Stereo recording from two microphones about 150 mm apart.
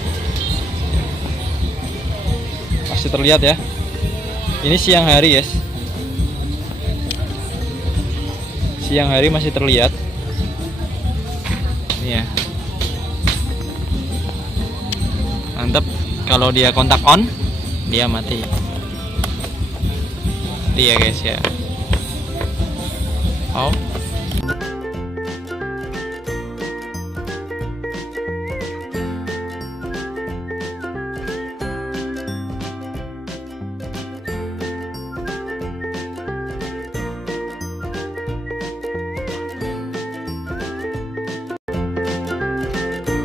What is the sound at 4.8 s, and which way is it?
Speech, 15° left (ahead or behind).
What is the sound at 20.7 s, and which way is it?
Speech, 15° left (ahead or behind).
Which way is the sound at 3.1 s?
15° left (ahead or behind).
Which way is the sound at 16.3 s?
20° left (ahead or behind).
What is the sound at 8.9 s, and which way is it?
Speech, 15° left (ahead or behind).